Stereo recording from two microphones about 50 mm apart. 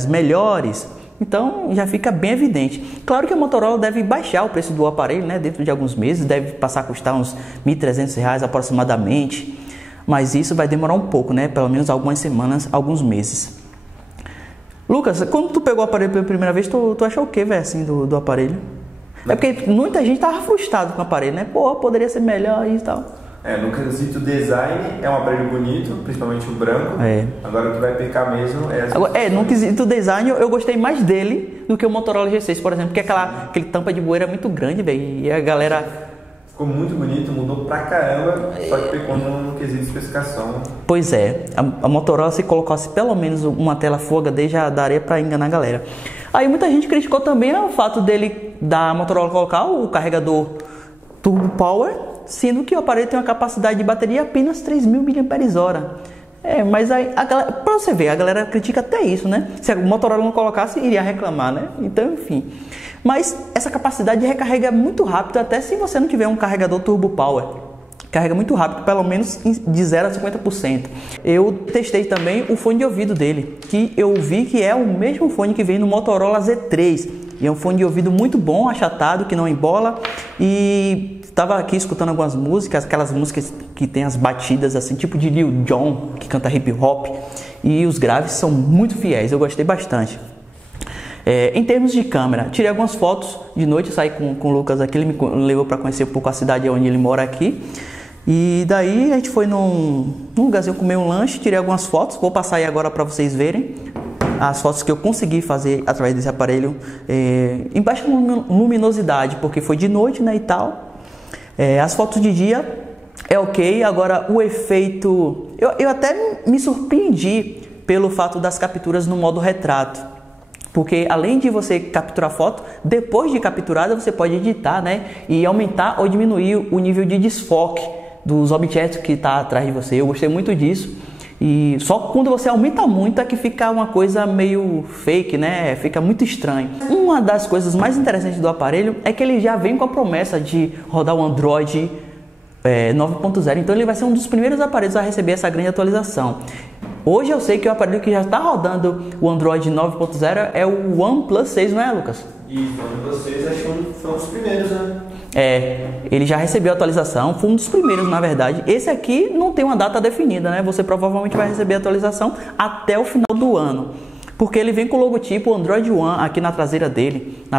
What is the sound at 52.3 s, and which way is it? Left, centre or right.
A woman's voice, centre.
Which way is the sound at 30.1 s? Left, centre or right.
Centre.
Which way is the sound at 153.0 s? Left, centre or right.
Centre.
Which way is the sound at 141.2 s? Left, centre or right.
Centre.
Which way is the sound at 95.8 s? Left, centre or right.
Centre.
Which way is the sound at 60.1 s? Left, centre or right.
Centre.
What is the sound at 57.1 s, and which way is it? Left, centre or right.
A woman's voice, centre.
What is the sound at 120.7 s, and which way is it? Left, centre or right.
A woman's voice, centre.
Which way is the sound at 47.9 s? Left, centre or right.
Centre.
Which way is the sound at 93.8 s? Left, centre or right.
Centre.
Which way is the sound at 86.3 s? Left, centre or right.
Centre.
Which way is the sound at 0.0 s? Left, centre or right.
Centre.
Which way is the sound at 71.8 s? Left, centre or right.
Centre.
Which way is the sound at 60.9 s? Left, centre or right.
Centre.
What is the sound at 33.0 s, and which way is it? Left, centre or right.
A man's voice, centre.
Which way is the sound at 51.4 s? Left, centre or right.
Right.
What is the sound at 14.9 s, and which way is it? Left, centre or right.
Speech, centre.